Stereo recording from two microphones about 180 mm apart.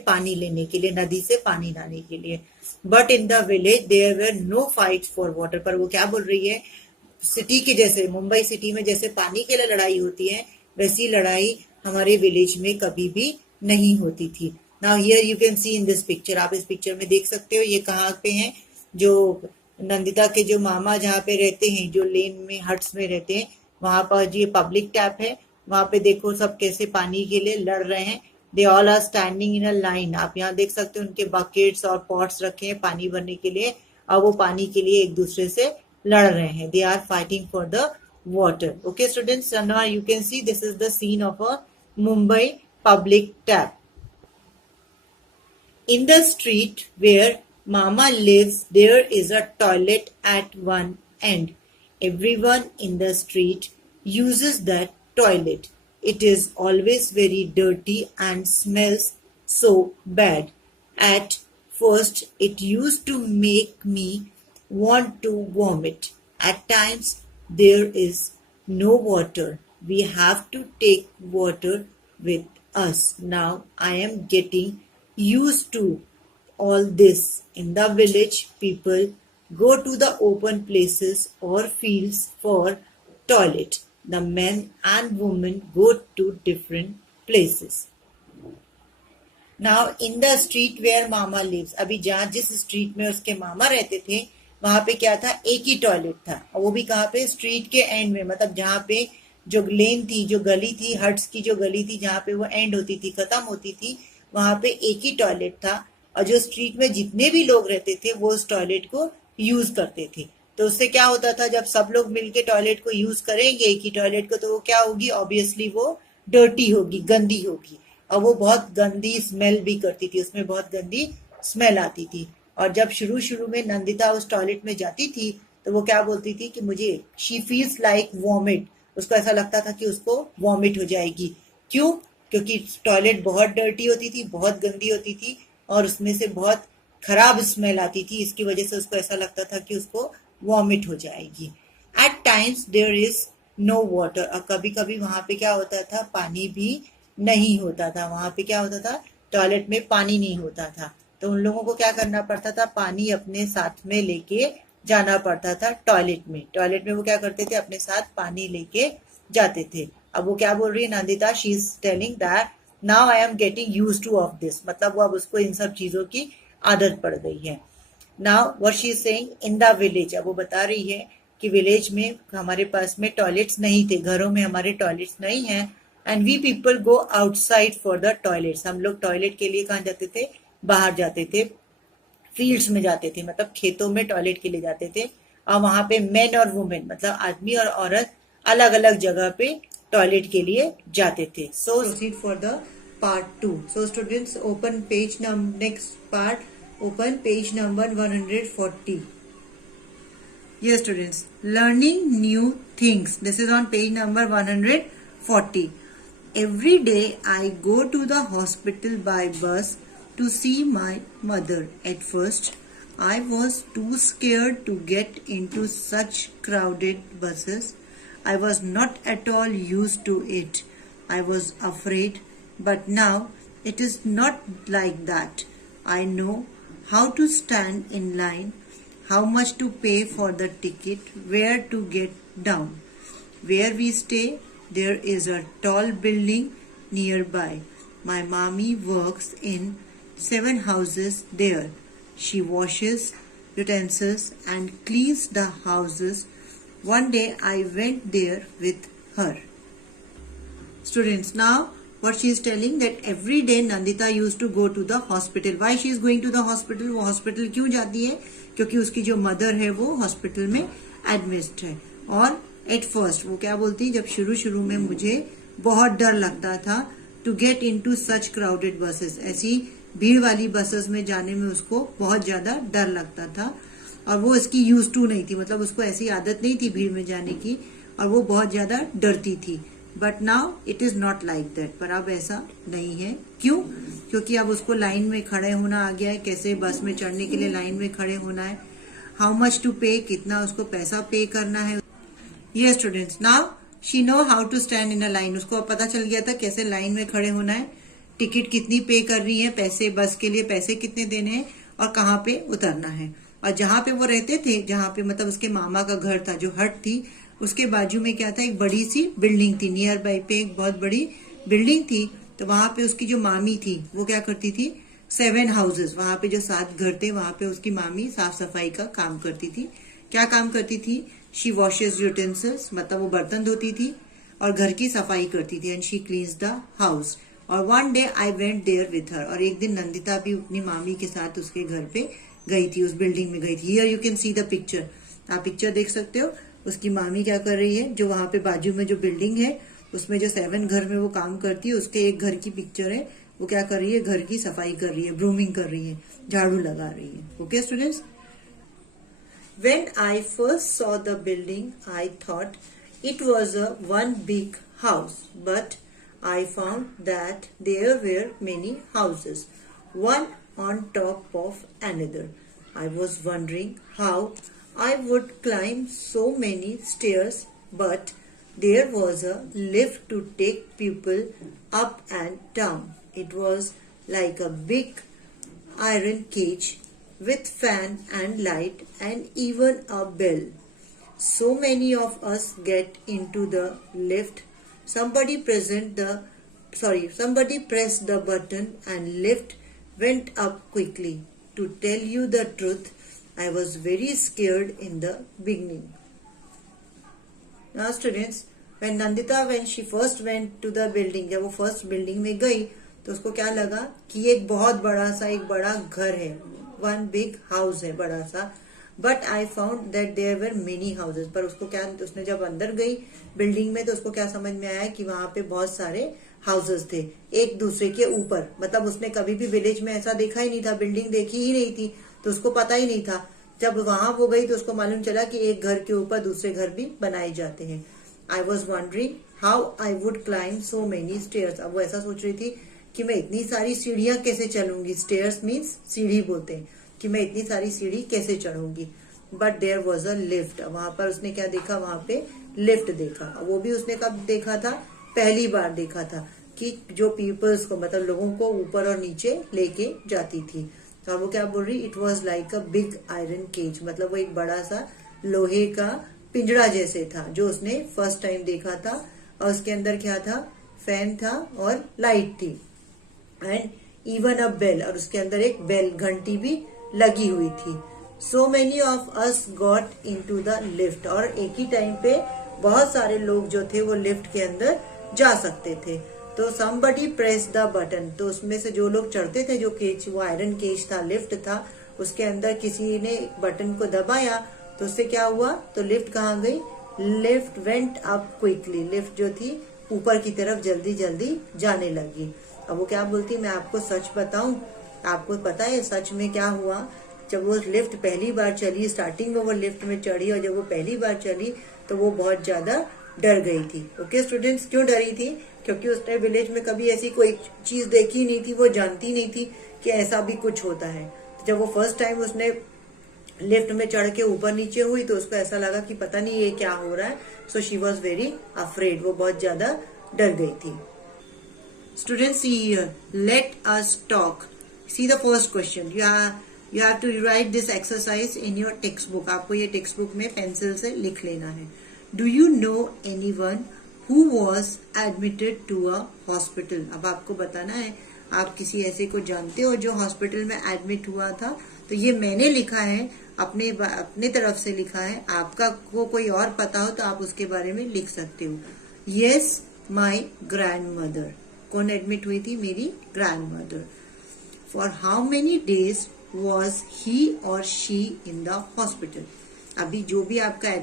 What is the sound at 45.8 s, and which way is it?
Speech, 60° left (ahead or behind).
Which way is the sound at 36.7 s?
50° left (ahead or behind).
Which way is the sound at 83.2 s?
60° left (ahead or behind).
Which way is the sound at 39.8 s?
5° left (ahead or behind).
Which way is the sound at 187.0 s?
50° left (ahead or behind).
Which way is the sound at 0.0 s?
55° left (ahead or behind).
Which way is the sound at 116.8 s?
50° left (ahead or behind).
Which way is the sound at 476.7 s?
60° left (ahead or behind).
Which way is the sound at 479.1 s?
60° left (ahead or behind).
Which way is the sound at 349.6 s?
60° left (ahead or behind).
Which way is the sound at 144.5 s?
55° left (ahead or behind).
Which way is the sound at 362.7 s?
60° left (ahead or behind).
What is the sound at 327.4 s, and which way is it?
Speech, 60° left (ahead or behind).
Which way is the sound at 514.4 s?
90° left.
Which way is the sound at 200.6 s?
65° left (ahead or behind).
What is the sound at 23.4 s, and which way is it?
Speech, 55° left (ahead or behind).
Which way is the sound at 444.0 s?
60° left (ahead or behind).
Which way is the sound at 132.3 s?
35° left (ahead or behind).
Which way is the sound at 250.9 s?
70° left (ahead or behind).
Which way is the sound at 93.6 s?
50° left (ahead or behind).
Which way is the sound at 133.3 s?
55° left (ahead or behind).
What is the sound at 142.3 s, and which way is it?
Speech, 55° left (ahead or behind).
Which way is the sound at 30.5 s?
Centre (ahead or behind).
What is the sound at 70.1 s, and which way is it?
Speech, 60° left (ahead or behind).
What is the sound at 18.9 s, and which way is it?
Speech, 50° left (ahead or behind).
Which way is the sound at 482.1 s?
65° left (ahead or behind).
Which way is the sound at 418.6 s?
60° left (ahead or behind).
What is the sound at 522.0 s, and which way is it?
A woman's voice, 65° left (ahead or behind).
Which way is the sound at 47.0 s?
60° left (ahead or behind).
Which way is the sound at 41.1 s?
55° left (ahead or behind).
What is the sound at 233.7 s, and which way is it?
A woman's voice, 70° left (ahead or behind).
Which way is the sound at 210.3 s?
65° left (ahead or behind).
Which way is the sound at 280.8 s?
65° left (ahead or behind).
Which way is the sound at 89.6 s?
45° left (ahead or behind).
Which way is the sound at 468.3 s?
65° left (ahead or behind).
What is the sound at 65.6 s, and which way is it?
Speech, 60° left (ahead or behind).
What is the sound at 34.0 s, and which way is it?
Speech, 60° left (ahead or behind).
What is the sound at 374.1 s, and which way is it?
A woman's voice, 55° left (ahead or behind).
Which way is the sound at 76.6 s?
60° left (ahead or behind).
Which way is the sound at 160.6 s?
50° left (ahead or behind).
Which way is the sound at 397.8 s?
55° left (ahead or behind).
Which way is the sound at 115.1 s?
50° left (ahead or behind).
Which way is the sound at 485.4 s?
65° left (ahead or behind).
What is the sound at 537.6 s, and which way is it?
A woman's voice, 65° left (ahead or behind).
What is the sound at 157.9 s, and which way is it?
Speech, 55° left (ahead or behind).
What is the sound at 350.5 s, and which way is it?
Speech, 60° left (ahead or behind).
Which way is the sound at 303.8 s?
60° left (ahead or behind).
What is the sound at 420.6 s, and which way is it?
A woman's voice, 60° left (ahead or behind).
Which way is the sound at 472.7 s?
85° left.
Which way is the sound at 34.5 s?
5° left (ahead or behind).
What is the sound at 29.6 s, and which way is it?
Speech, 55° left (ahead or behind).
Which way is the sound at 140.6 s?
55° left (ahead or behind).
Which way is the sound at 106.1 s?
50° left (ahead or behind).